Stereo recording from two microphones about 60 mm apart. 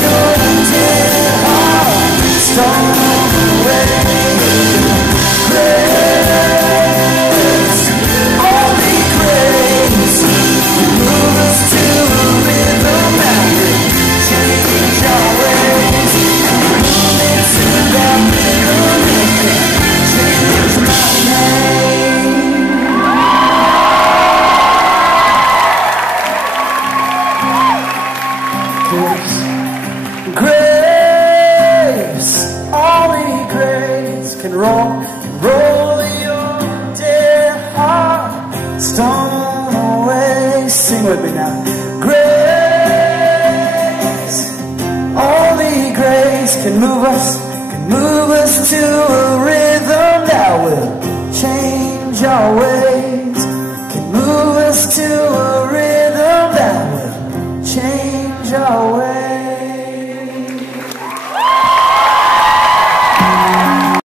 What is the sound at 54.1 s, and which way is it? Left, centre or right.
Music, right.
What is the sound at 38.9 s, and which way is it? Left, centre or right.
Music, right.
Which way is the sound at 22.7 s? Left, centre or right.
Right.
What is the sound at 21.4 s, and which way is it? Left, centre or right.
Music, right.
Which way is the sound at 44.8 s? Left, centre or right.
Right.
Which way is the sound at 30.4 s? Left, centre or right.
Right.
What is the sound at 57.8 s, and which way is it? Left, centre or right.
Music, right.